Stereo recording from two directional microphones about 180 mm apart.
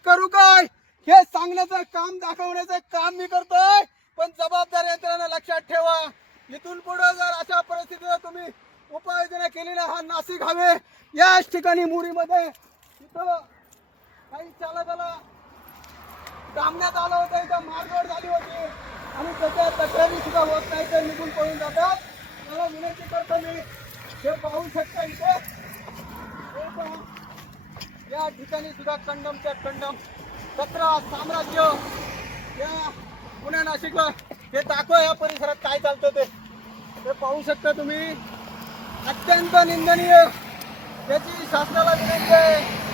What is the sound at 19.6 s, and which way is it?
Speech, 25° right (ahead or behind).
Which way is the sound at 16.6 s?
30° right (ahead or behind).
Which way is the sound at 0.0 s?
30° right (ahead or behind).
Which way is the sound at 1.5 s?
45° right (ahead or behind).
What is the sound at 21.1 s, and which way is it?
Speech, 70° right (ahead or behind).